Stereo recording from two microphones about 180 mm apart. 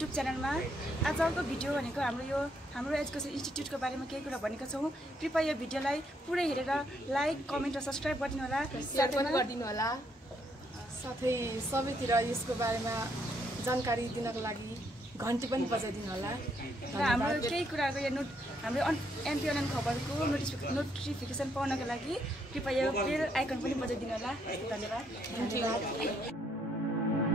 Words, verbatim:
YouTube च्यानलमा आजको video भनेको हाम्रो यो हाम्रो एजुकेसन इन्स्टिट्युटको बारेमा केही कुरा भनेको छौं। कृपया यो भिडियोलाई पुरै हेरेर लाइक कमेन्ट र सब्स्क्राइब गरिदिनु होला, शेयर पनि गरिदिनु होला। साथै सबैतिर यसको बारेमा जानकारी दिनको लागि घण्टी पनि बजाइदिनु होला। र हाम्रो केही कुराको यो नोट हाम्रो एमपी अनलाइन खबरको नोटिफिकेसन पाउनको लागि कृपया यो बेल आइकन पनि बजाइदिनु होला। धन्यवाद। धन्यवाद।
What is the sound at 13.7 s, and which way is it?
A woman's voice, 15° right (ahead or behind).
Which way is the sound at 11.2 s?
15° right (ahead or behind).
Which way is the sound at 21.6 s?
Centre (ahead or behind).